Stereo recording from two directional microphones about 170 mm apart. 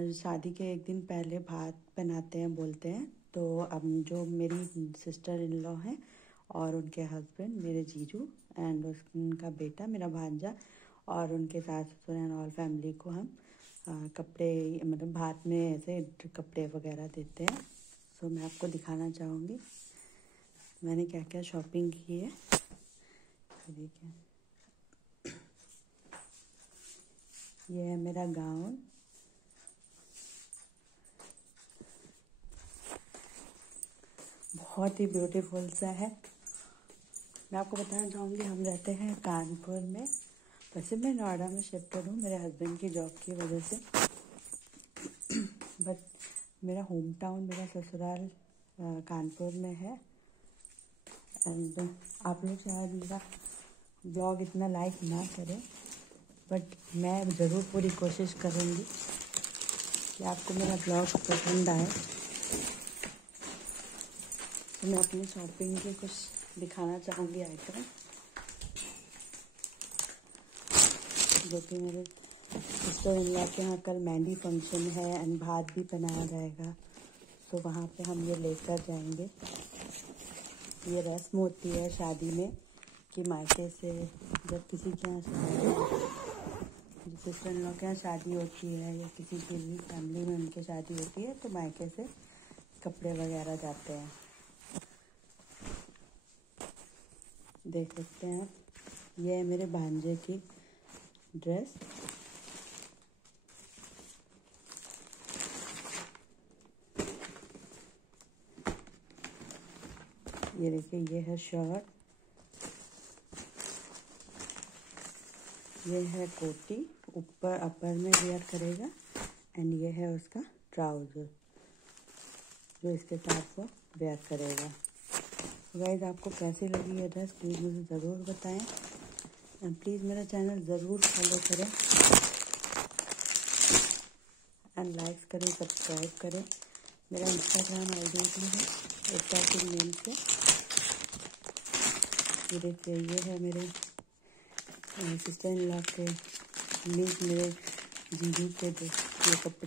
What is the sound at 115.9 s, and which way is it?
Speech, 15° left (ahead or behind).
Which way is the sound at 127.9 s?
5° left (ahead or behind).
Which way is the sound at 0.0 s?
5° left (ahead or behind).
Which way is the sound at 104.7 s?
10° right (ahead or behind).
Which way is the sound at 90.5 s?
15° left (ahead or behind).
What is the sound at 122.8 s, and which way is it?
Speech, 15° left (ahead or behind).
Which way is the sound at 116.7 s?
5° left (ahead or behind).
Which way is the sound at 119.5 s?
15° left (ahead or behind).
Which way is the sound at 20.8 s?
Centre (ahead or behind).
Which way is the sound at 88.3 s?
40° right (ahead or behind).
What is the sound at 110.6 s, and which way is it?
Speech, 15° left (ahead or behind).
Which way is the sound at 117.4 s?
10° left (ahead or behind).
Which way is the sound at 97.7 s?
30° left (ahead or behind).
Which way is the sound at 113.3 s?
20° right (ahead or behind).